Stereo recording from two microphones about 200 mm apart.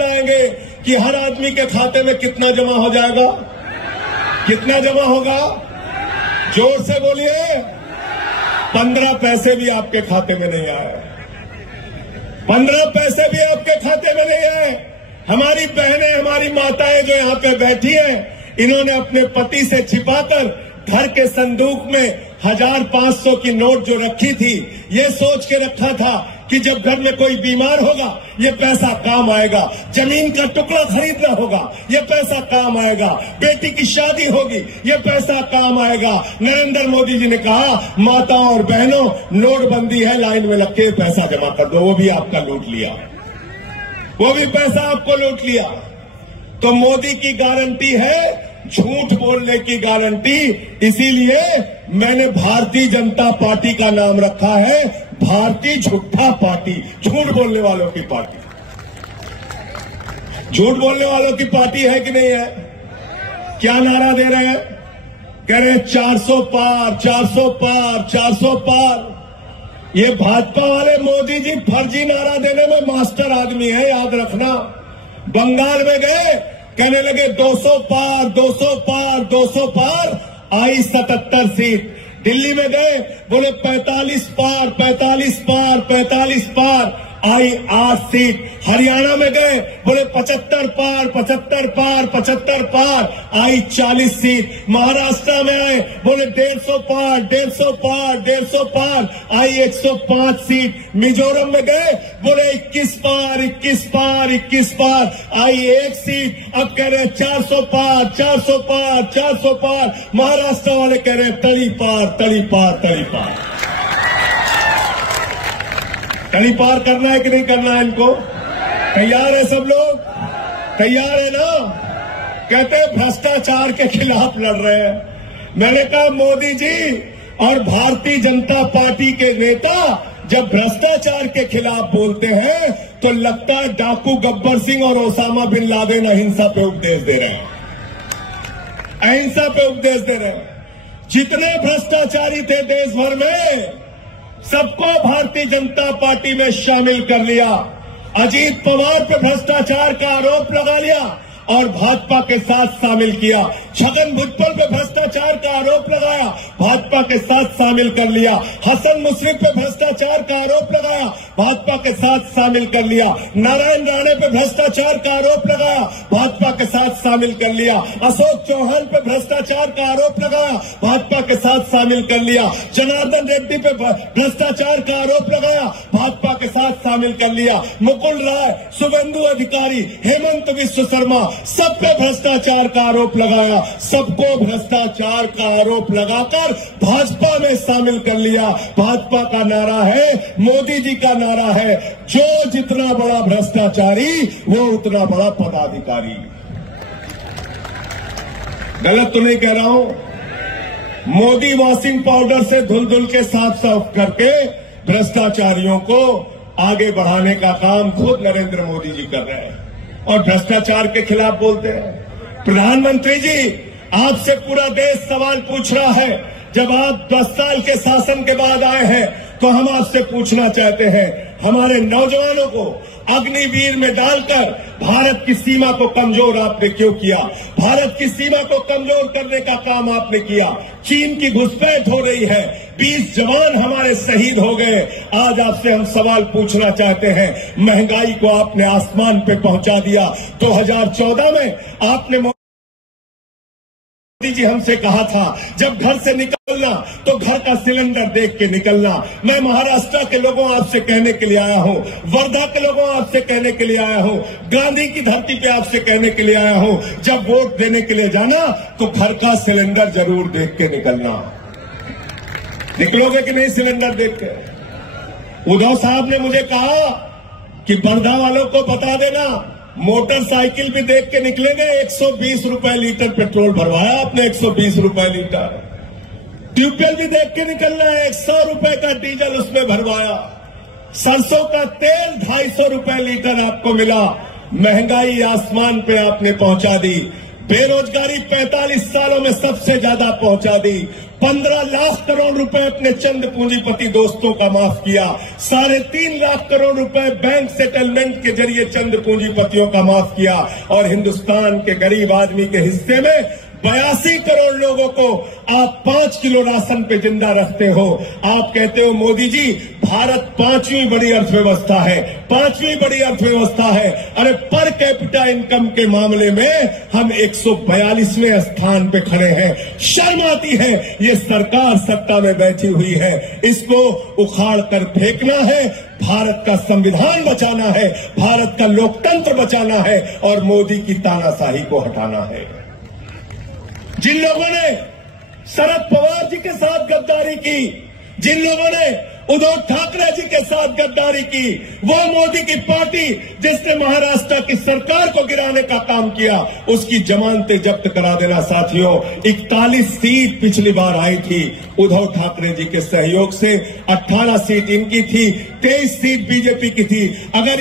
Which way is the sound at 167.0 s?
40° right (ahead or behind).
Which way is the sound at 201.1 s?
40° right (ahead or behind).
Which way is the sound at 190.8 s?
40° right (ahead or behind).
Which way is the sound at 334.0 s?
40° right (ahead or behind).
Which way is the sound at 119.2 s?
40° right (ahead or behind).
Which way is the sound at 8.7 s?
40° right (ahead or behind).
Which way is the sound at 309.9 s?
40° right (ahead or behind).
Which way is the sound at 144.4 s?
40° right (ahead or behind).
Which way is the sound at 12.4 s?
40° right (ahead or behind).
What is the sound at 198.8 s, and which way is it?
A man's voice, 35° right (ahead or behind).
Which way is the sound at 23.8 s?
40° right (ahead or behind).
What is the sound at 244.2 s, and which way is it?
Speech, 40° right (ahead or behind).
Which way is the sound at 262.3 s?
40° right (ahead or behind).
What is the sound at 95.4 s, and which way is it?
A man's voice, 40° right (ahead or behind).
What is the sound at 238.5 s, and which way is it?
Speech, 40° right (ahead or behind).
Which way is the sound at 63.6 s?
40° right (ahead or behind).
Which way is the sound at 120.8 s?
40° right (ahead or behind).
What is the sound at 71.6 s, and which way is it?
A man's voice, 40° right (ahead or behind).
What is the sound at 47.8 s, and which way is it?
A man's voice, 40° right (ahead or behind).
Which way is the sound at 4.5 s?
40° right (ahead or behind).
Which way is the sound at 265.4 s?
40° right (ahead or behind).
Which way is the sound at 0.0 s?
40° right (ahead or behind).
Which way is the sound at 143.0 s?
40° right (ahead or behind).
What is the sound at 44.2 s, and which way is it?
A man's voice, 40° right (ahead or behind).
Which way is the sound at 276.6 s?
40° right (ahead or behind).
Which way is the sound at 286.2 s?
40° right (ahead or behind).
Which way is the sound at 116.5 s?
40° right (ahead or behind).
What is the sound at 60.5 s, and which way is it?
A man's voice, 40° right (ahead or behind).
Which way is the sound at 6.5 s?
40° right (ahead or behind).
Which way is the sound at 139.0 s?
40° right (ahead or behind).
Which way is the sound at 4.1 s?
55° right (ahead or behind).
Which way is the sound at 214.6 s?
40° right (ahead or behind).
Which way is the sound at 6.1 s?
55° right (ahead or behind).